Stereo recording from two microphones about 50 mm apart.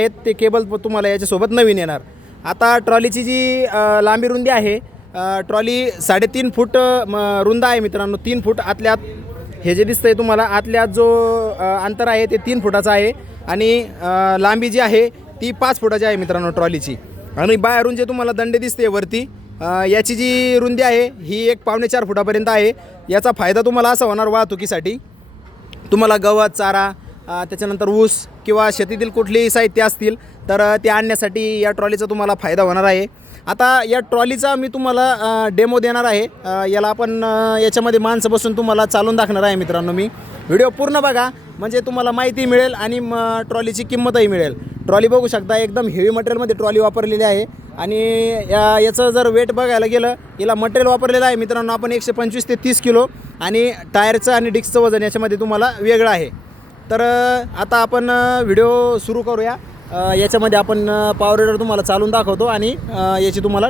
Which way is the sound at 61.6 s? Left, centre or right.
Right.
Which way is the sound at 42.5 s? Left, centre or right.
Centre.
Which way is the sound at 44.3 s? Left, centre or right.
Right.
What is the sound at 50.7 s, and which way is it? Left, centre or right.
Speech, right.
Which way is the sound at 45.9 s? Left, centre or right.
Right.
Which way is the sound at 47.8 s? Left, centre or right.
Right.